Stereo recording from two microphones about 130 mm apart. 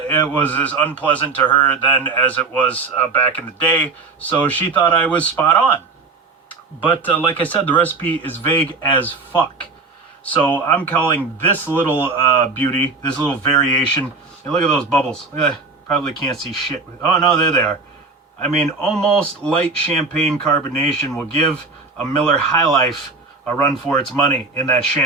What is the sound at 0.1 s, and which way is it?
Speech, 10° left (ahead or behind).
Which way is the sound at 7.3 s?
10° left (ahead or behind).